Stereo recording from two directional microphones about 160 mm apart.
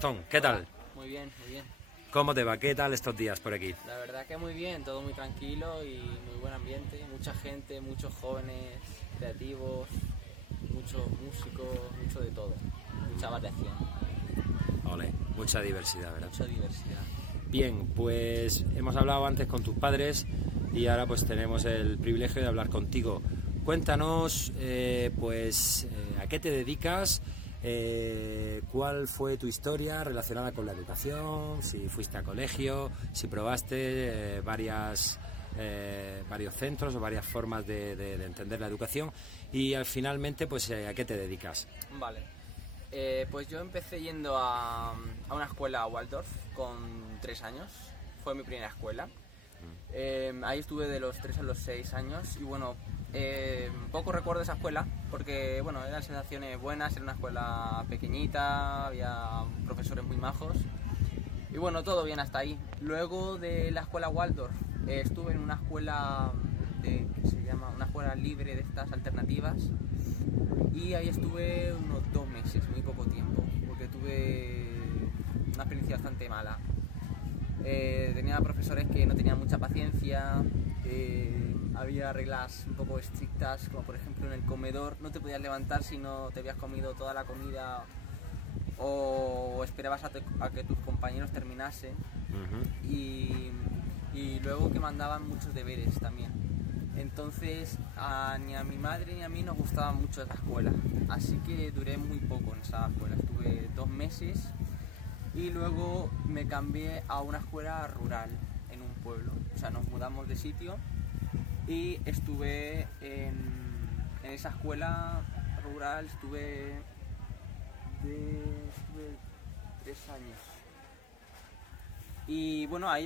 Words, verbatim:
Tom, ¿qué tal? Muy bien, muy bien. ¿Cómo te va? ¿Qué tal estos días por aquí? La verdad que muy bien, todo muy tranquilo y muy buen ambiente, mucha gente, muchos jóvenes creativos, muchos músicos, mucho de todo, mucha variación. Ole, mucha diversidad, ¿verdad? Mucha diversidad. Bien, pues hemos hablado antes con tus padres y ahora pues tenemos el privilegio de hablar contigo. Cuéntanos, eh, pues, eh, a qué te dedicas, eh, cuál fue tu historia relacionada con la educación, si fuiste a colegio, si probaste eh, varias, eh, varios centros o varias formas de, de, de entender la educación y al finalmente, pues, eh, a qué te dedicas. Vale, eh, pues yo empecé yendo a, a una escuela Waldorf con tres años, fue mi primera escuela. Eh, ahí estuve de los tres a los seis años y bueno, eh, poco recuerdo esa escuela porque bueno, eran sensaciones buenas, era una escuela pequeñita, había profesores muy majos y bueno, todo bien hasta ahí. Luego de la escuela Waldorf eh, estuve en una escuela de, que se llama una escuela libre de estas alternativas y ahí estuve unos dos meses, muy poco tiempo, porque tuve una experiencia bastante mala. Eh, tenía profesores que no tenían mucha paciencia, eh, había reglas un poco estrictas, como por ejemplo en el comedor no te podías levantar si no te habías comido toda la comida o esperabas a, te, a que tus compañeros terminasen. Uh-huh. y, y luego que mandaban muchos deberes también. Entonces a, ni a mi madre ni a mí nos gustaba mucho esa escuela, así que duré muy poco en esa escuela, estuve dos meses. Y luego me cambié a una escuela rural en un pueblo, o sea, nos mudamos de sitio y estuve en, en esa escuela rural, estuve, de, estuve tres años. Y bueno, ahí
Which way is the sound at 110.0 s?
10° left (ahead or behind).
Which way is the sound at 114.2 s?
5° left (ahead or behind).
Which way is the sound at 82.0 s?
15° left (ahead or behind).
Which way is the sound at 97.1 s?
10° left (ahead or behind).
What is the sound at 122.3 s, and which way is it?
Speech, centre (ahead or behind).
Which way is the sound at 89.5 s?
10° left (ahead or behind).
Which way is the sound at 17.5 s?
10° right (ahead or behind).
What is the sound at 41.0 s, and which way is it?
Speech, 10° right (ahead or behind).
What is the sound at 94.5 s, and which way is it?
Speech, 5° left (ahead or behind).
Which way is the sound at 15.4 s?
10° right (ahead or behind).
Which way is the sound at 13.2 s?
Centre (ahead or behind).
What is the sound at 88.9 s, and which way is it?
Speech, 40° left (ahead or behind).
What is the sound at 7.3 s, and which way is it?
A man's voice, centre (ahead or behind).